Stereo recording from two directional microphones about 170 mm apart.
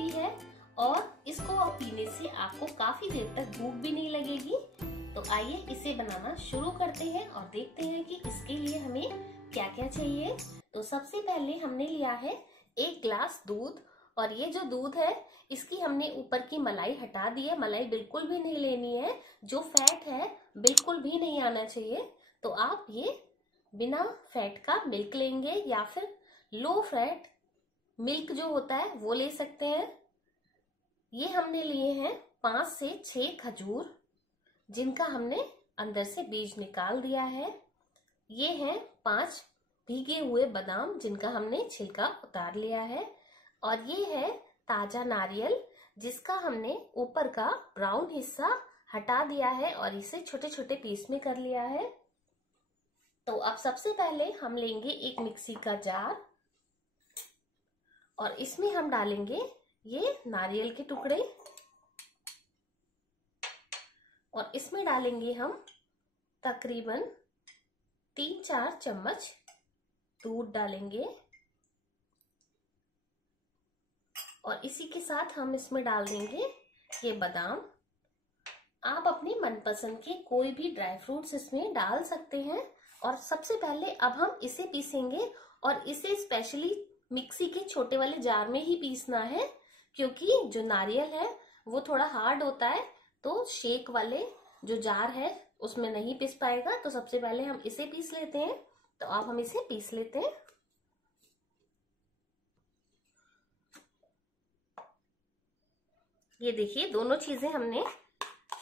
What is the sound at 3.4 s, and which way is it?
Speech, centre (ahead or behind).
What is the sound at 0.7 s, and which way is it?
Music, 40° left (ahead or behind).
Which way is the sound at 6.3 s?
40° left (ahead or behind).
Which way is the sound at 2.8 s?
40° left (ahead or behind).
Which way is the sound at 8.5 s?
35° left (ahead or behind).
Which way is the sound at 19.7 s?
Centre (ahead or behind).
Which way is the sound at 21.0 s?
25° left (ahead or behind).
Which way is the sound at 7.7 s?
Centre (ahead or behind).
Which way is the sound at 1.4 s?
Centre (ahead or behind).